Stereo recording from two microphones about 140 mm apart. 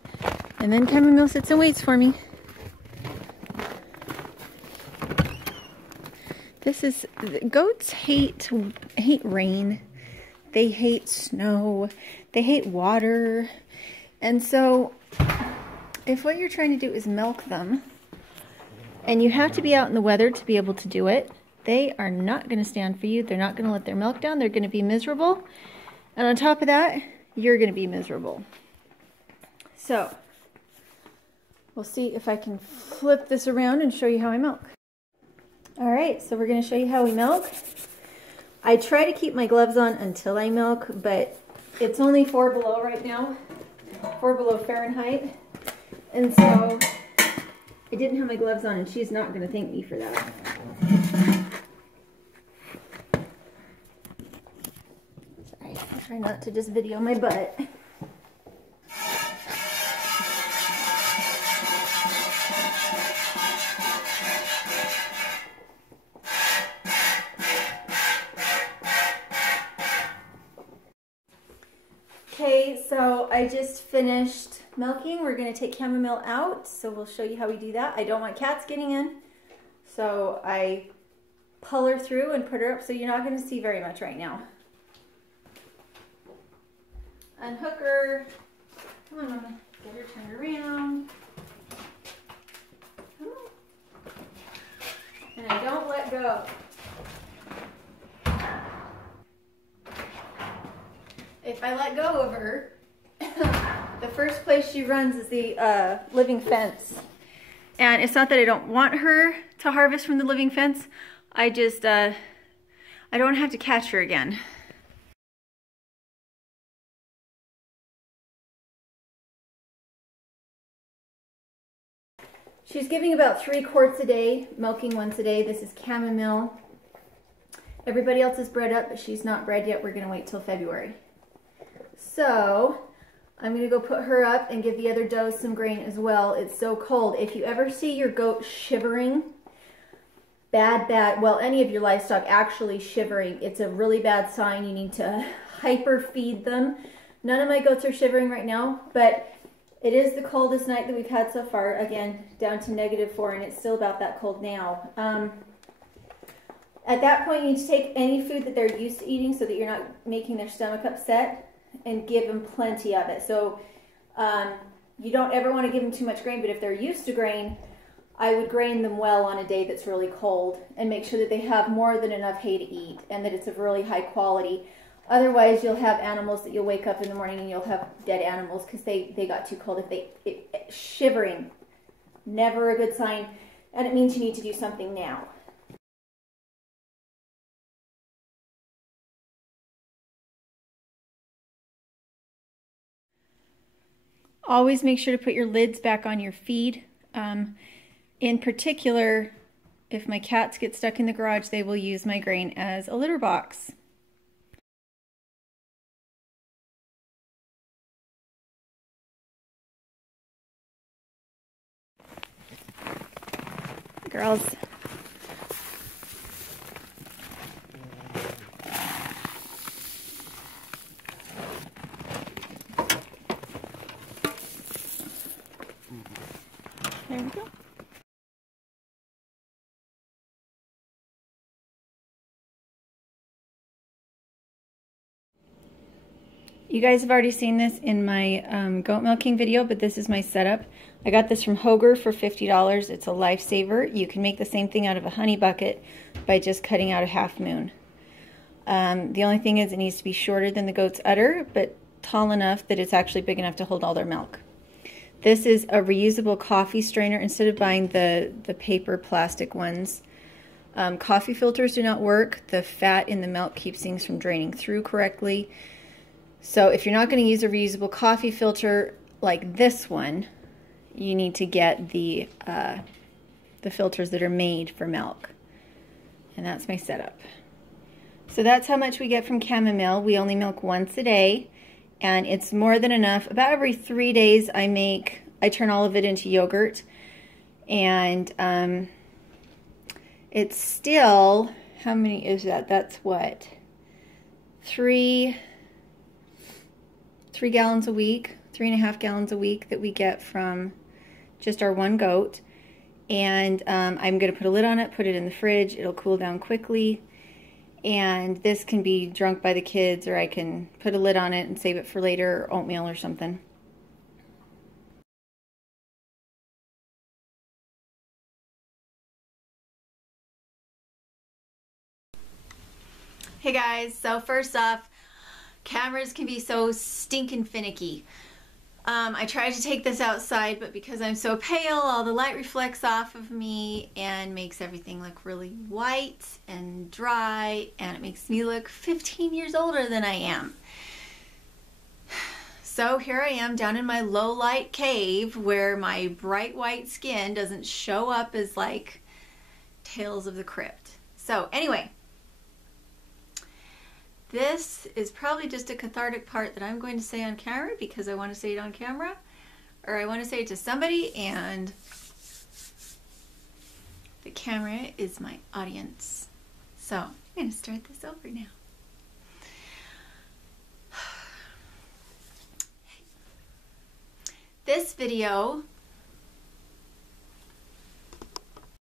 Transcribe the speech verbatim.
And then Chamomile sits and waits for me. This is, goats hate, hate rain. They hate snow. They hate water. And so if what you're trying to do is milk them, and you have to be out in the weather to be able to do it, they are not going to stand for you. They're not going to let their milk down. They're going to be miserable. And on top of that, you're going to be miserable. So we'll see if I can flip this around and show you how I milk. All right, so we're going to show you how we milk. I try to keep my gloves on until I milk, but it's only four below right now, four below Fahrenheit. And so I didn't have my gloves on, and she's not going to thank me for that. Sorry, I'll try not to just video my butt. Okay, so I just finished milking. We're going to take Chamomile out, so we'll show you how we do that. I don't want cats getting in, so I pull her through and put her up, so you're not going to see very much right now. Unhook her. Come on, Mama. Get her turned around. Come on. And I don't let go. If I let go of her, the first place she runs is the uh, living fence. And it's not that I don't want her to harvest from the living fence. I just, uh, I don't have to catch her again. She's giving about three quarts a day, milking once a day. This is Chamomile. Everybody else is bred up, but she's not bred yet. We're going to wait till February. So I'm going to go put her up and give the other does some grain as well. It's so cold. If you ever see your goat shivering, bad, bad, well, any of your livestock actually shivering, it's a really bad sign. You need to hyper feed them. None of my goats are shivering right now, but it is the coldest night that we've had so far. Again, down to negative four, and it's still about that cold now. Um, at that point, you need to take any food that they're used to eating so that you're not making their stomach upset, and give them plenty of it. So um, you don't ever want to give them too much grain, but if they're used to grain, I would grain them well on a day that's really cold and make sure that they have more than enough hay to eat and that it's of really high quality. Otherwise, you'll have animals that you'll wake up in the morning and you'll have dead animals because they, they got too cold. If they it, it, shivering, never a good sign, and it means you need to do something now. Always make sure to put your lids back on your feed. Um, in particular, if my cats get stuck in the garage, they will use my grain as a litter box. Girls. There we go. You guys have already seen this in my um, goat milking video, but this is my setup. I got this from Hoger for fifty dollars. It's a lifesaver. You can make the same thing out of a honey bucket by just cutting out a half moon. Um, the only thing is it needs to be shorter than the goat's udder, but tall enough that it's actually big enough to hold all their milk. This is a reusable coffee strainer instead of buying the, the paper plastic ones. Um, coffee filters do not work. The fat in the milk keeps things from draining through correctly. So if you're not going to use a reusable coffee filter like this one, you need to get the, uh, the filters that are made for milk. And that's my setup. So that's how much we get from Chamomile. We only milk once a day, and it's more than enough. About every three days I make, I turn all of it into yogurt, and um, it's still, how many is that? That's what? Three, three gallons a week, three and a half gallons a week that we get from just our one goat. And um, I'm going to put a lid on it, put it in the fridge. It'll cool down quickly. And this can be drunk by the kids, or I can put a lid on it and save it for later, or oatmeal or something. Hey guys, so first off, cameras can be so stinking finicky. Um, I tried to take this outside, but because I'm so pale, all the light reflects off of me and makes everything look really white and dry, and it makes me look fifteen years older than I am. So here I am down in my low light cave where my bright white skin doesn't show up as like Tales of the Crypt. So anyway, this is probably just a cathartic part that I'm going to say on camera because I want to say it on camera, or I want to say it to somebody, and the camera is my audience. So I'm going to start this over now. This video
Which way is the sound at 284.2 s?
15° left (ahead or behind).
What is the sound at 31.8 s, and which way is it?
Speech, 25° left (ahead or behind).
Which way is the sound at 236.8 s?
10° left (ahead or behind).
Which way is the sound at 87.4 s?
10° right (ahead or behind).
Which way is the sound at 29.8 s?
Centre (ahead or behind).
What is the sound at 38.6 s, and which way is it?
Speech, centre (ahead or behind).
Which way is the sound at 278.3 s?
15° left (ahead or behind).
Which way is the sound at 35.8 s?
5° right (ahead or behind).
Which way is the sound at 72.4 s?
20° left (ahead or behind).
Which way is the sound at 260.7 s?
15° left (ahead or behind).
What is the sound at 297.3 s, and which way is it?
A woman's voice, 30° left (ahead or behind).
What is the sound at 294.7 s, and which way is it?
Speech, 30° left (ahead or behind).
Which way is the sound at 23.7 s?
10° right (ahead or behind).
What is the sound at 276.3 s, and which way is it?
Speech, 10° left (ahead or behind).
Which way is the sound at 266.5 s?
20° left (ahead or behind).